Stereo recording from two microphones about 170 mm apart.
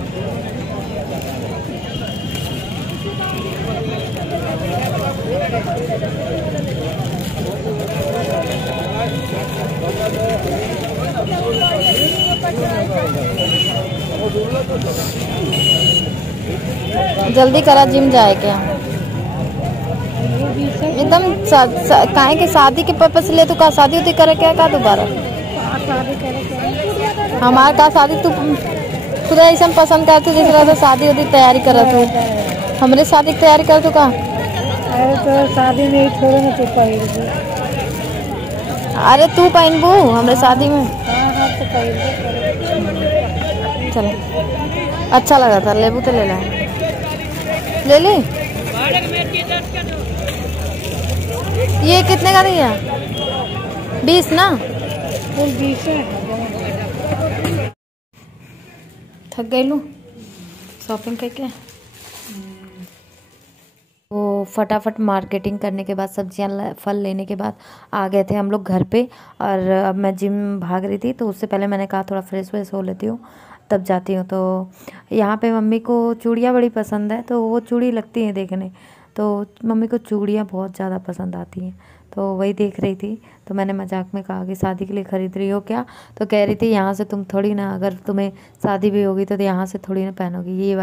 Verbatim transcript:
जल्दी करा, जिम जाए क्या एकदम काहे के शादी के पर्पस ले तो का शादी होती करे क्या का दोबारा हमार का शादी तू खुद ऐसा पसंद करती जिस तरह से शादी होती तैयारी कर तू हमरे शादी की तैयारी कर तू का तो शादी में छोड़े ना तू पहन अरे तू पहनबू हमरे शादी में चलो अच्छा लगा था लेबू तो ले ला ले ली ये कितने का दिया बीस ना बीस है थक गई लू शॉपिंग करके वो फटाफट मार्केटिंग करने के बाद सब्जियां फल लेने के बाद आ गए थे हम लोग घर पे और अब मैं जिम भाग रही थी तो उससे पहले मैंने कहा थोड़ा फ्रेश व्रेश हो लेती हूँ तब जाती हूँ। तो यहाँ पे मम्मी को चूड़ियाँ बड़ी पसंद है तो वो चूड़ी लगती हैं देखने तो मम्मी को चूड़ियाँ बहुत ज़्यादा पसंद आती हैं तो वही देख रही थी तो मैंने मजाक में कहा कि शादी के लिए ख़रीद रही हो क्या तो कह रही थी यहाँ से तुम थोड़ी ना अगर तुम्हें शादी भी होगी तो यहाँ से थोड़ी ना पहनोगी ये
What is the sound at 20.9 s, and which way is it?
A woman's voice, 25° right (ahead or behind).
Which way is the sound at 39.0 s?
15° right (ahead or behind).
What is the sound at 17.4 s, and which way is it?
A woman's voice, 20° right (ahead or behind).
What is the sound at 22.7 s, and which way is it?
Speech, 20° right (ahead or behind).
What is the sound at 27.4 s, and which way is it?
A woman's voice, 20° right (ahead or behind).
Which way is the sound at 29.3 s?
25° right (ahead or behind).